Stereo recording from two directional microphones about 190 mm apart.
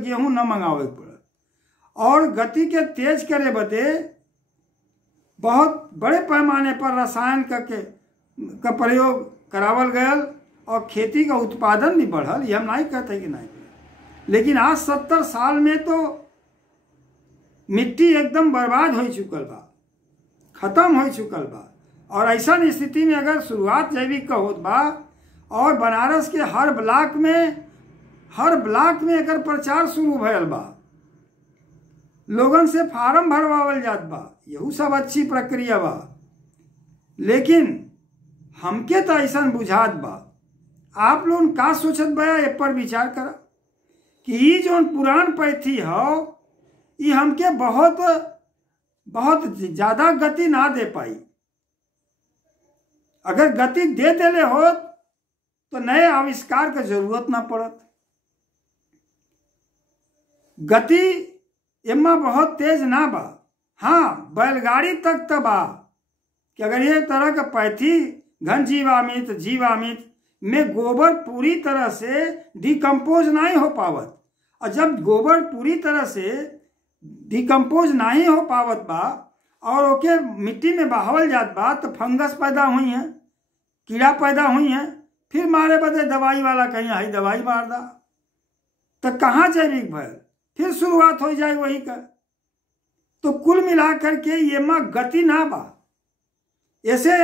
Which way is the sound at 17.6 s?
10° right (ahead or behind).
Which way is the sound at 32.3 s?
10° right (ahead or behind).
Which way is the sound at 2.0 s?
10° right (ahead or behind).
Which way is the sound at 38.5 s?
Centre (ahead or behind).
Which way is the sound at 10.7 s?
10° right (ahead or behind).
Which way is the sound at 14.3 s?
5° right (ahead or behind).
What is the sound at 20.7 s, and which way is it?
A man's voice, 15° right (ahead or behind).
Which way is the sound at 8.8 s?
10° right (ahead or behind).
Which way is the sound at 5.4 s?
15° right (ahead or behind).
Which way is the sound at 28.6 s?
15° right (ahead or behind).